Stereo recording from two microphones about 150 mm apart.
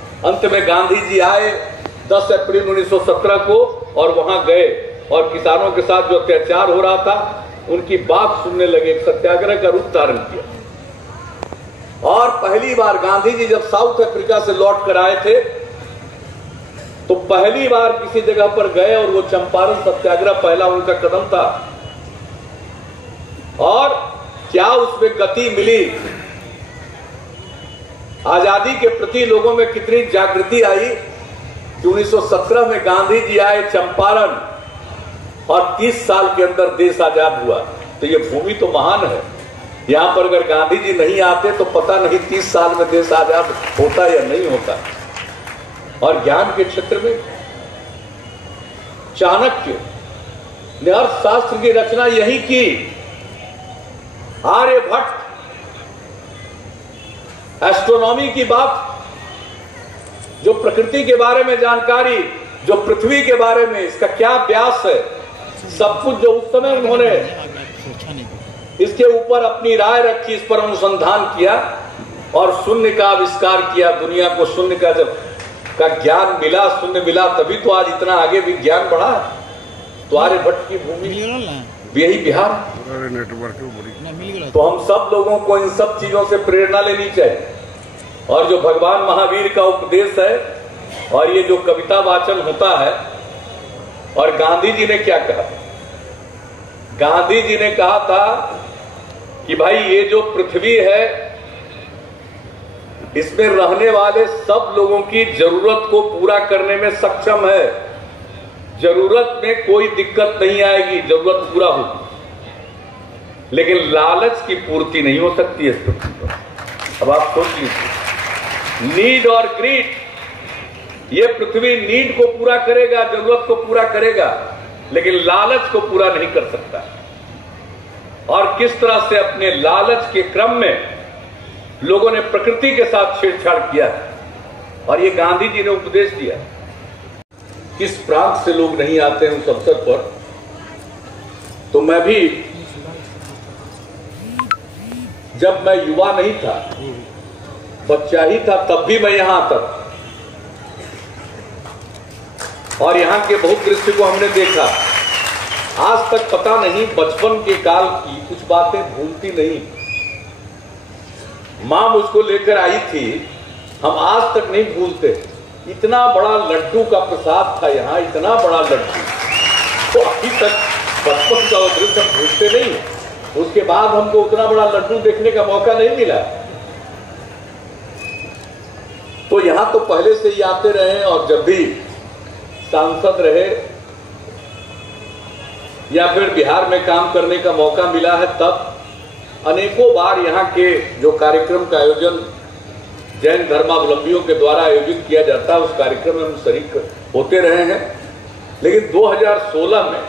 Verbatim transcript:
अंत में गांधी जी आए दस अप्रैल उन्नीस सौ सत्रह को और वहां गए और किसानों के साथ जो अत्याचार हो रहा था उनकी बात सुनने लगे, एक सत्याग्रह का रूप धारण किया। और पहली बार गांधी जी जब साउथ अफ्रीका से लौट कर आए थे तो पहली बार किसी जगह पर गए और वो चंपारण सत्याग्रह पहला उनका कदम था। और क्या उसमें गति मिली, आजादी के प्रति लोगों में कितनी जागृति आई कि उन्नीस सौ सत्रह में गांधी जी आए चंपारण और तीस साल के अंदर देश आजाद हुआ। तो ये भूमि तो महान है, यहां पर अगर गांधी जी नहीं आते तो पता नहीं तीस साल में देश आजाद होता या नहीं होता। और ज्ञान के क्षेत्र में चाणक्य ने अर्थशास्त्र की रचना यही की। आर्यभट्ट एस्ट्रोनॉमी की बात, जो प्रकृति के बारे में जानकारी, जो पृथ्वी के बारे में इसका क्या व्यास है, सब कुछ जो उस समय उन्होंने इसके ऊपर अपनी राय रखी, इस पर अनुसंधान किया और शून्य का आविष्कार किया। दुनिया को शून्य का जब का ज्ञान मिला, शून्य मिला, तभी तो आज इतना आगे विज्ञान बढ़ा। तो आर्यभट्ट की भूमि यही बिहार। तो हम सब लोगों को इन सब चीजों से प्रेरणा लेनी चाहिए। और जो भगवान महावीर का उपदेश है और ये जो कविता वाचन होता है, और गांधी जी ने क्या कहा, गांधी जी ने कहा था कि भाई ये जो पृथ्वी है इसमें रहने वाले सब लोगों की जरूरत को पूरा करने में सक्षम है, जरूरत में कोई दिक्कत नहीं आएगी, जरूरत पूरा होगी, लेकिन लालच की पूर्ति नहीं हो सकती है इस पृथ्वी पर। अब आप सोच लीजिए, नीड और ग्रीड, ये पृथ्वी नीड को पूरा करेगा, जरूरत को पूरा करेगा, लेकिन लालच को पूरा नहीं कर सकता। और किस तरह से अपने लालच के क्रम में लोगों ने प्रकृति के साथ छेड़छाड़ किया, और ये गांधी जी ने उपदेश दिया। किस प्रांत से लोग नहीं आते हैं उस अवसर पर, तो मैं भी जब मैं युवा नहीं था, बच्चा ही था, तब भी मैं यहां आता था और यहां के बहुत दृश्य को हमने देखा। आज तक पता नहीं, बचपन के काल की कुछ बातें भूलती नहीं। मां मुझको लेकर आई थी, हम आज तक नहीं भूलते। इतना बड़ा लड्डू का प्रसाद था यहाँ, इतना बड़ा लड्डू, तो अभी तक बचपन का दृश्य हम भूलते नहीं। उसके बाद हमको उतना बड़ा लड्डू देखने का मौका नहीं मिला। तो यहां तो पहले से ही आते रहे, और जब भी सांसद रहे या फिर बिहार में काम करने का मौका मिला है, तब अनेकों बार यहाँ के जो कार्यक्रम का आयोजन जैन धर्मावलंबियों के द्वारा आयोजित किया जाता है, उस कार्यक्रम में हम शरीक होते रहे हैं। लेकिन दो हज़ार सोलह में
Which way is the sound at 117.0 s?
20° right (ahead or behind).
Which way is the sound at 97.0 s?
5° right (ahead or behind).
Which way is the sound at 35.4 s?
5° right (ahead or behind).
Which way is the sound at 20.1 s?
5° right (ahead or behind).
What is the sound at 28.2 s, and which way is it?
A man's voice, 5° right (ahead or behind).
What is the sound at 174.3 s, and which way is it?
Speech, 5° right (ahead or behind).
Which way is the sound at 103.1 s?
5° right (ahead or behind).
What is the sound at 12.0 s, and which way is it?
A man's voice, 5° right (ahead or behind).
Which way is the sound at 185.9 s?
Centre (ahead or behind).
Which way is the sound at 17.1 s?
5° right (ahead or behind).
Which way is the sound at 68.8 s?
5° right (ahead or behind).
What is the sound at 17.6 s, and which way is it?
A man's voice, 5° right (ahead or behind).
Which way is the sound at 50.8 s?
5° right (ahead or behind).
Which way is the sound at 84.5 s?
5° right (ahead or behind).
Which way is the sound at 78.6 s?
5° right (ahead or behind).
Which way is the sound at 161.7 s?
Centre (ahead or behind).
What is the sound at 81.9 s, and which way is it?
A man's voice, 5° right (ahead or behind).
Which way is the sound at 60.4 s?
5° right (ahead or behind).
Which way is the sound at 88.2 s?
10° right (ahead or behind).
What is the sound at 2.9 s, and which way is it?
A man's voice, 5° right (ahead or behind).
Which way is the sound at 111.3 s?
5° right (ahead or behind).